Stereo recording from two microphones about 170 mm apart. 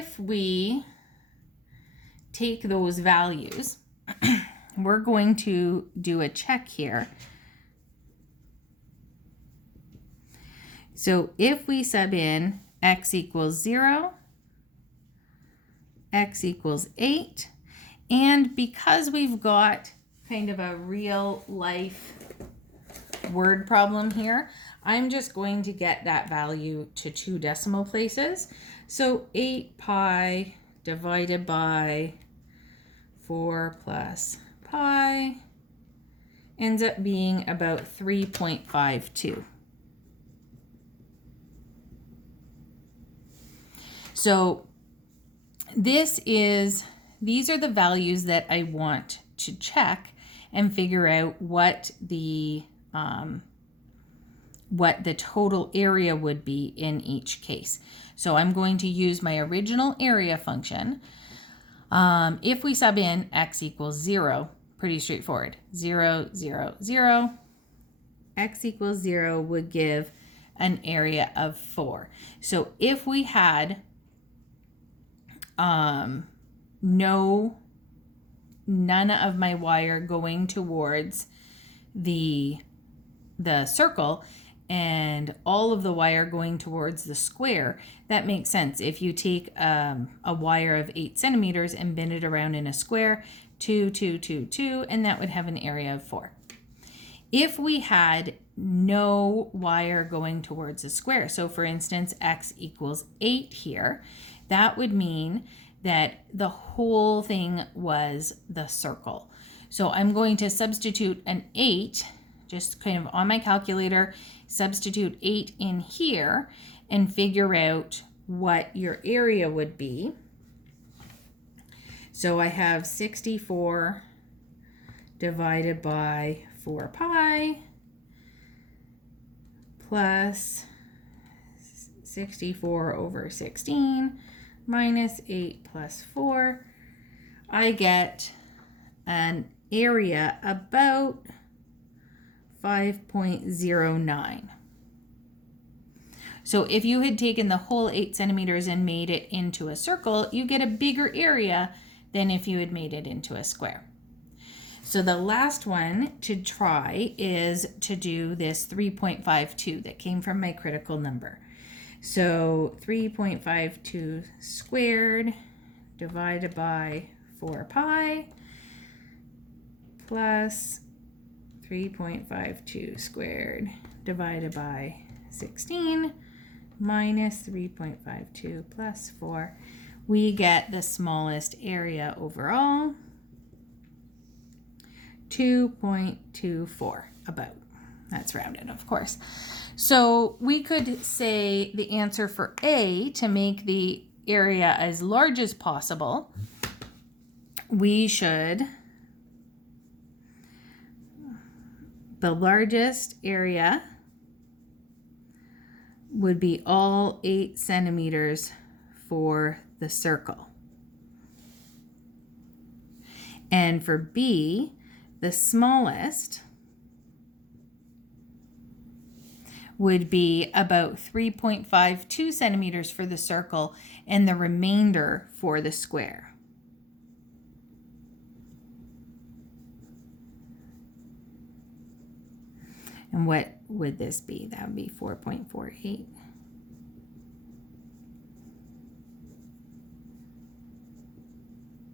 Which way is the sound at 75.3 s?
40° left (ahead or behind).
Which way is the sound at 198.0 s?
45° left (ahead or behind).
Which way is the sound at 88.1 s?
40° left (ahead or behind).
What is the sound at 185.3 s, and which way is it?
A woman's voice, 55° left (ahead or behind).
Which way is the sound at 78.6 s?
35° left (ahead or behind).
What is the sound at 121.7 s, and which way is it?
A woman's voice, 40° left (ahead or behind).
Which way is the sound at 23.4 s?
35° left (ahead or behind).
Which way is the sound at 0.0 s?
45° left (ahead or behind).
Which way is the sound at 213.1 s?
40° left (ahead or behind).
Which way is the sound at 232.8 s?
50° left (ahead or behind).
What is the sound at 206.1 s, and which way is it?
Speech, 55° left (ahead or behind).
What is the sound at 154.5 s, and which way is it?
Speech, 30° left (ahead or behind).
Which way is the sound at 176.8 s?
45° left (ahead or behind).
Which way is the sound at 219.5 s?
45° left (ahead or behind).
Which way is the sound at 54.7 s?
35° left (ahead or behind).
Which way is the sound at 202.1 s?
50° left (ahead or behind).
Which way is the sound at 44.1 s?
30° left (ahead or behind).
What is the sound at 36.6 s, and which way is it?
Speech, 35° left (ahead or behind).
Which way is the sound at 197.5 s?
45° left (ahead or behind).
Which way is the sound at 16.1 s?
50° left (ahead or behind).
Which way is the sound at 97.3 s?
40° left (ahead or behind).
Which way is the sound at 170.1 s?
45° left (ahead or behind).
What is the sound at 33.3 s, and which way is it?
Speech, 35° left (ahead or behind).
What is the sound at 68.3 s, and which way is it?
Speech, 50° left (ahead or behind).